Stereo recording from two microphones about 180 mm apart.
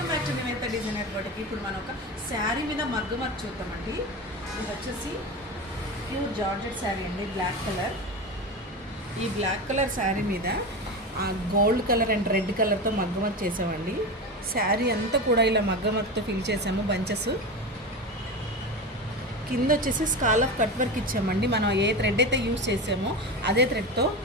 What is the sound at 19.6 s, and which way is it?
A woman's voice, 45° right (ahead or behind).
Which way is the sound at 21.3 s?
70° right (ahead or behind).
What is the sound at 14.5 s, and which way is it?
A woman's voice, 60° right (ahead or behind).